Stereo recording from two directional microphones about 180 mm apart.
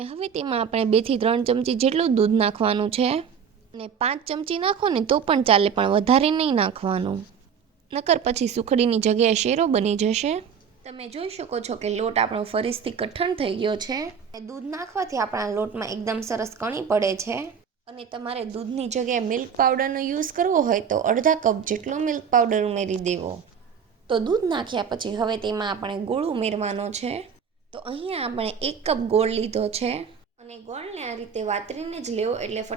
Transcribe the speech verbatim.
હવે તેમાં આપણે બે થી ત્રણ ચમચી જેટલું દૂધ નાખવાનું છે અને પાંચ ચમચી નાખો ને તો પણ ચાલે, પણ વધારે નહીં નાખવાનું, નકર પછી સુખડીની જગ્યાએ શેરો બની જશે। તમે જોઈ શકો છો કે લોટ આપણો ફરીથી કઠણ થઈ ગયો છે। દૂધ નાખવાથી આપણા લોટમાં એકદમ સરસ કણી પડે છે અને તમારે દૂધની જગ્યાએ મિલ્ક પાવડરનો યુઝ કરવો હોય તો અડધા કપ જેટલો મિલ્ક પાવડર ઉમેરી દેવો। તો દૂધ નાખ્યા પછી હવે તેમાં આપણે ગોળ ઉમેરવાનો છે। તો અહીંયા આપણે એક કપ ગોળ લીધો છે અને ગોળને આ રીતે વાતરીને જ લેવો, એટલે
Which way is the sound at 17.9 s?
30° right (ahead or behind).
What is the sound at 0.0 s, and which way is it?
A woman's voice, 35° right (ahead or behind).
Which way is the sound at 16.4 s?
15° right (ahead or behind).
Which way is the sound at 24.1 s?
25° right (ahead or behind).